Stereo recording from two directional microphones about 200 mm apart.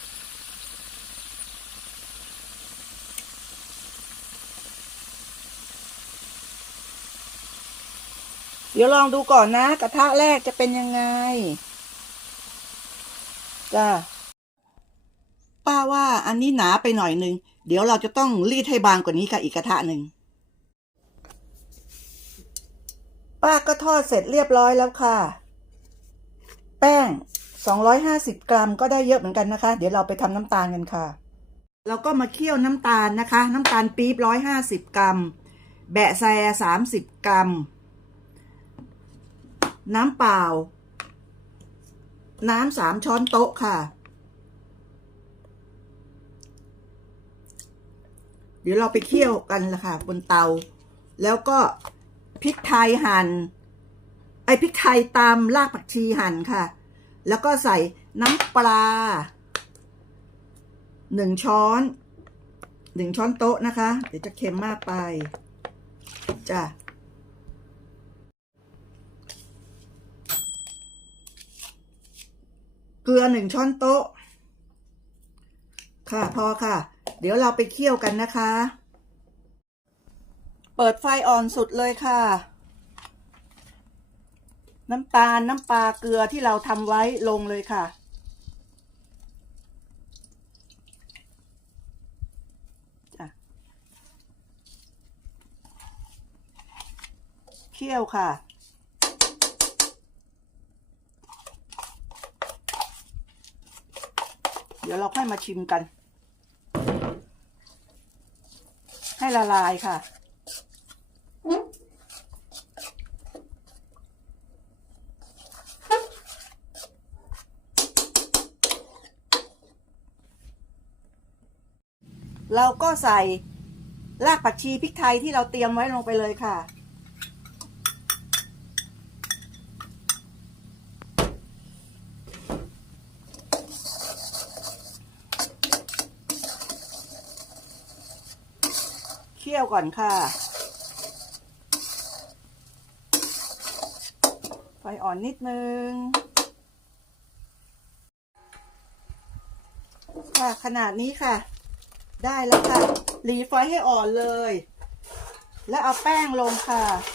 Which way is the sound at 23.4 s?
25° right (ahead or behind).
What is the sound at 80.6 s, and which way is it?
Speech, 25° right (ahead or behind).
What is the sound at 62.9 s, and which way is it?
Speech, 5° right (ahead or behind).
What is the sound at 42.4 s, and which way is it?
Speech, 15° right (ahead or behind).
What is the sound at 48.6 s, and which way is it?
A woman's voice, 10° right (ahead or behind).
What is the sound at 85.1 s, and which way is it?
Speech, 10° right (ahead or behind).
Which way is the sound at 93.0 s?
5° right (ahead or behind).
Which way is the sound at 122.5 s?
15° right (ahead or behind).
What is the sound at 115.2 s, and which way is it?
Dog, 15° left (ahead or behind).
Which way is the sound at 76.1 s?
15° right (ahead or behind).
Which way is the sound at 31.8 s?
10° right (ahead or behind).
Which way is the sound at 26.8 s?
25° right (ahead or behind).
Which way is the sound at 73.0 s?
15° right (ahead or behind).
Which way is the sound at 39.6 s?
10° right (ahead or behind).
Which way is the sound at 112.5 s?
15° left (ahead or behind).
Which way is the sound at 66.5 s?
5° right (ahead or behind).